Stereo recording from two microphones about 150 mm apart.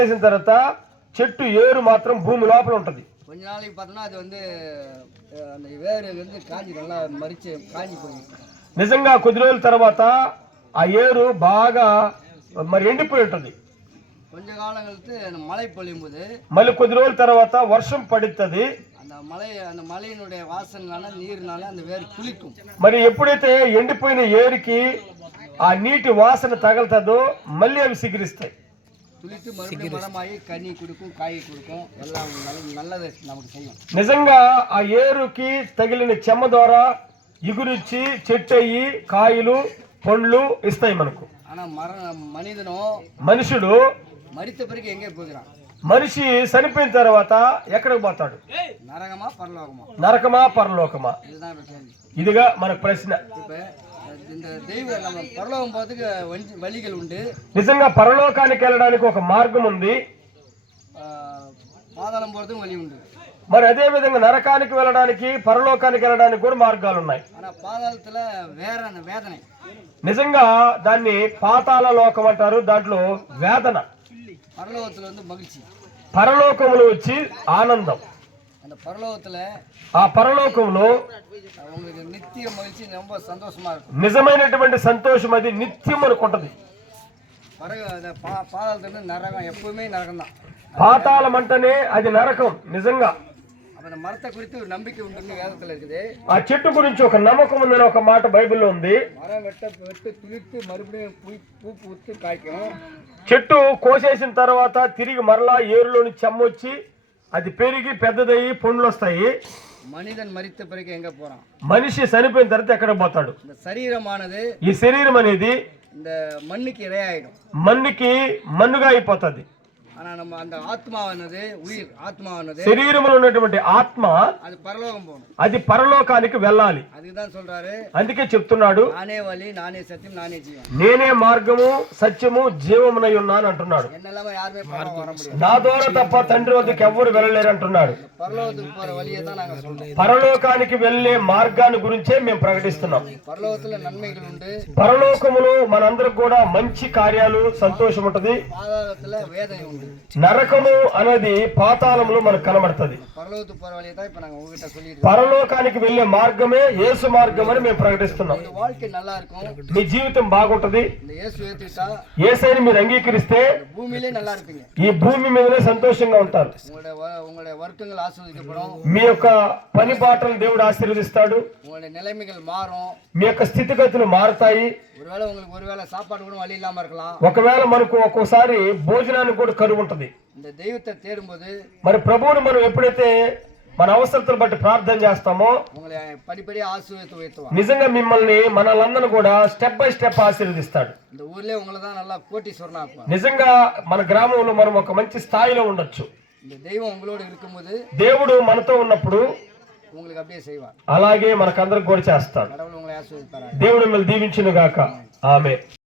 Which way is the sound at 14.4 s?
35° right (ahead or behind).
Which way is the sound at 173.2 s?
25° right (ahead or behind).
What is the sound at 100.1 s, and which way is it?
Speech, 30° left (ahead or behind).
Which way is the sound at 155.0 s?
30° right (ahead or behind).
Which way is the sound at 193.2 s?
40° right (ahead or behind).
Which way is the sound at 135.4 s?
40° right (ahead or behind).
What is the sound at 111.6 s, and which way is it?
Speech, 15° right (ahead or behind).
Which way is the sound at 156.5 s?
45° right (ahead or behind).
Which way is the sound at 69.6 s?
40° right (ahead or behind).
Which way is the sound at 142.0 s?
20° right (ahead or behind).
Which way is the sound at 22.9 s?
25° right (ahead or behind).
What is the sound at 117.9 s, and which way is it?
A man's voice, 30° right (ahead or behind).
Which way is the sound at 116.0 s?
10° left (ahead or behind).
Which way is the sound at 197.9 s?
25° right (ahead or behind).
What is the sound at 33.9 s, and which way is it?
A man's voice, 40° right (ahead or behind).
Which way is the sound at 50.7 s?
30° right (ahead or behind).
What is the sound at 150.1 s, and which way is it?
A man's voice, 25° right (ahead or behind).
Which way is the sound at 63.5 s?
20° right (ahead or behind).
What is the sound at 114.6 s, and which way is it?
A man's voice, 25° right (ahead or behind).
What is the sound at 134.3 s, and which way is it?
A man's voice, 15° left (ahead or behind).